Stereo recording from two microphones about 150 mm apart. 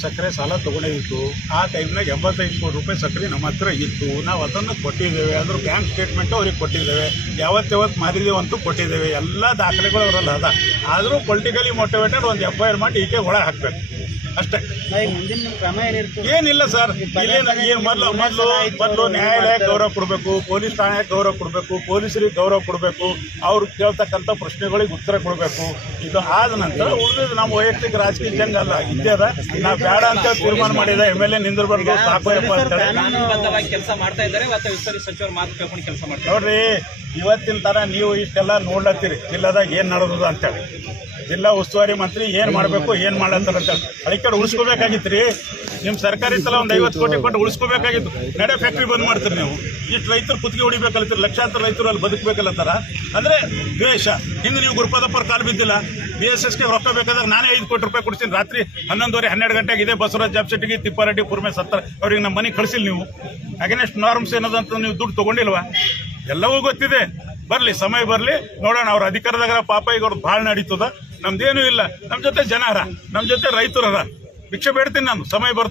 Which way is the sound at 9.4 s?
30° left (ahead or behind).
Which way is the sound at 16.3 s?
30° left (ahead or behind).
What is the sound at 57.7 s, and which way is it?
A man's voice, centre (ahead or behind).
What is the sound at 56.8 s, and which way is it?
A man's voice, 30° left (ahead or behind).